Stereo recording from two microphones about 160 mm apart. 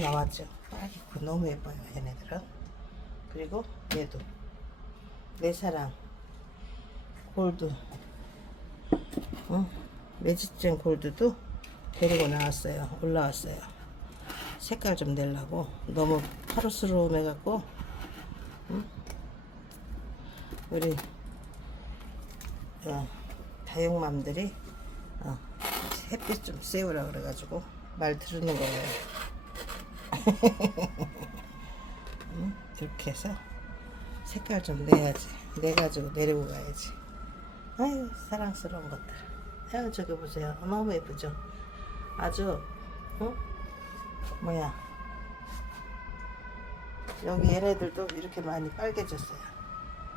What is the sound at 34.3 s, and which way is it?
A woman's voice, 35° right (ahead or behind).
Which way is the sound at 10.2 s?
25° left (ahead or behind).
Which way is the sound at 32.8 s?
25° right (ahead or behind).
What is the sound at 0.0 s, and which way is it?
Speech, 10° left (ahead or behind).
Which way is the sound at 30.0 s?
25° right (ahead or behind).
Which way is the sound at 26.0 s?
15° right (ahead or behind).